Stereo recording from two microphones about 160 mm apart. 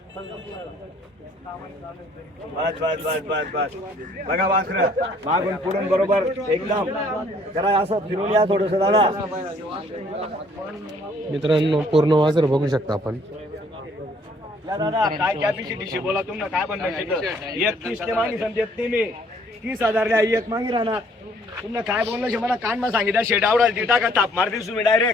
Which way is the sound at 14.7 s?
25° right (ahead or behind).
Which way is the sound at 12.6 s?
25° right (ahead or behind).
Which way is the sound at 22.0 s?
10° right (ahead or behind).